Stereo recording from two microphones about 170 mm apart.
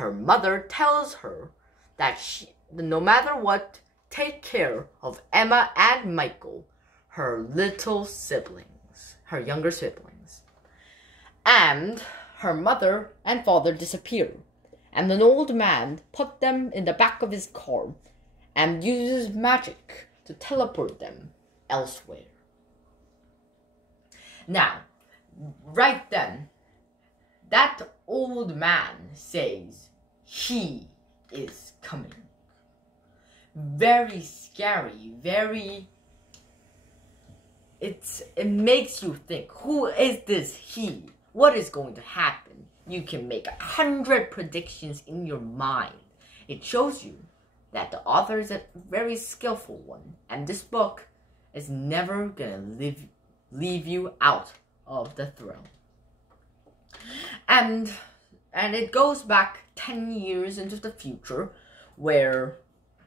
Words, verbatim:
her mother tells her that she, no matter what, take care of Emma and Michael, her little siblings, her younger siblings. And her mother and father disappear, and an old man put them in the back of his car and uses magic to teleport them elsewhere. Now, right then, that old man says he is coming. Very scary, very... It's, it makes you think, who is this he? What is going to happen? You can make a hundred predictions in your mind. It shows you that the author is a very skillful one, and this book is never gonna leave, leave you out of the thrill. And, and it goes back ten years into the future, where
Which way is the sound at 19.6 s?
90° left.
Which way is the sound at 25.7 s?
5° left (ahead or behind).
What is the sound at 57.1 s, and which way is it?
A woman's voice, 5° left (ahead or behind).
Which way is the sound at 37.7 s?
10° left (ahead or behind).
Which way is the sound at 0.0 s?
5° right (ahead or behind).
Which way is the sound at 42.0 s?
10° left (ahead or behind).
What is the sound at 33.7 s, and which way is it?
Speech, 10° left (ahead or behind).